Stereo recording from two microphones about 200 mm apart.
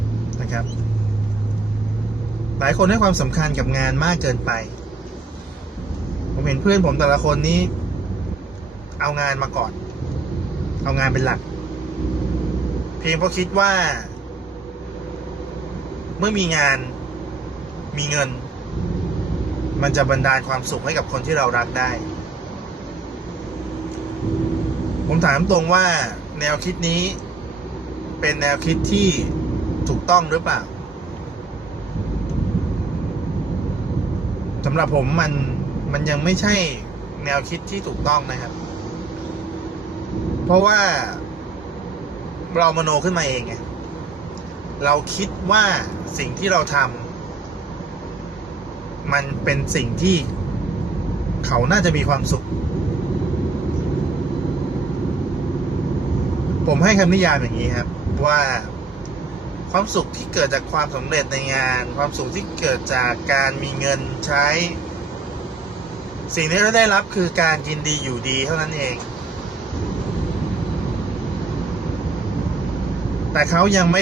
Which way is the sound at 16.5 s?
55° right (ahead or behind).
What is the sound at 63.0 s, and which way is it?
Speech, 55° right (ahead or behind).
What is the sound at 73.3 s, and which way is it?
Speech, 55° right (ahead or behind).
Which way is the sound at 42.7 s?
55° right (ahead or behind).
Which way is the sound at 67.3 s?
55° right (ahead or behind).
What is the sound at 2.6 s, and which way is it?
A man's voice, 55° right (ahead or behind).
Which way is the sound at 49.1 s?
55° right (ahead or behind).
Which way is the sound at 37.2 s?
50° right (ahead or behind).